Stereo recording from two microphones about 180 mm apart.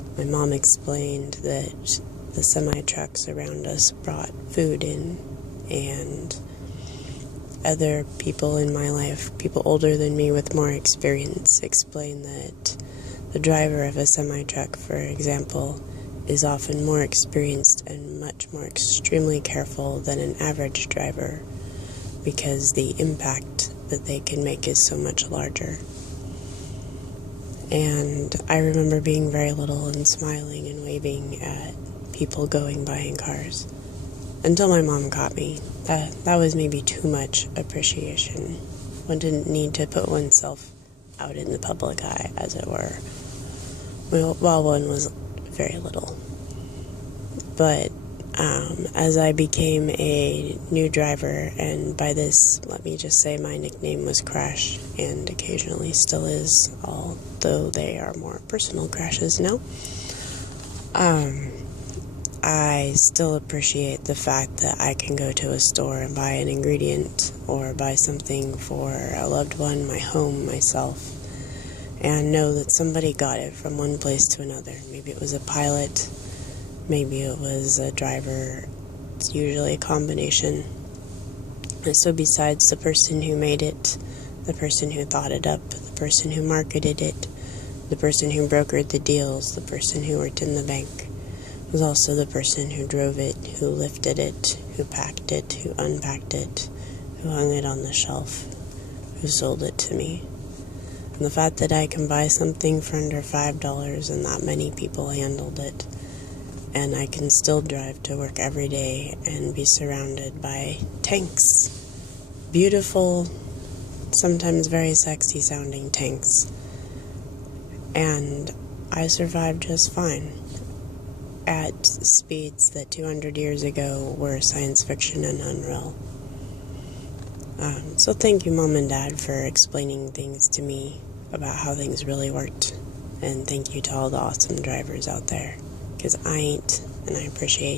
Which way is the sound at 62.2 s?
60° left (ahead or behind).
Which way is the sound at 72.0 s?
55° left (ahead or behind).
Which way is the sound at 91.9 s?
55° left (ahead or behind).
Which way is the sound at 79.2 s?
55° left (ahead or behind).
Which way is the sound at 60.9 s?
55° left (ahead or behind).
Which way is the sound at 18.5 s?
45° left (ahead or behind).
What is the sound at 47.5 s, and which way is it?
Speech, 60° left (ahead or behind).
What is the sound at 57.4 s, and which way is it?
Speech, 60° left (ahead or behind).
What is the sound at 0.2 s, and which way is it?
Speech, 45° left (ahead or behind).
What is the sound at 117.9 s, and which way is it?
Speech, 55° left (ahead or behind).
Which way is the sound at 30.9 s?
45° left (ahead or behind).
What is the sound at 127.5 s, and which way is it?
Speech, 50° left (ahead or behind).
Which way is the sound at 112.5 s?
55° left (ahead or behind).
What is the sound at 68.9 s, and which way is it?
Speech, 50° left (ahead or behind).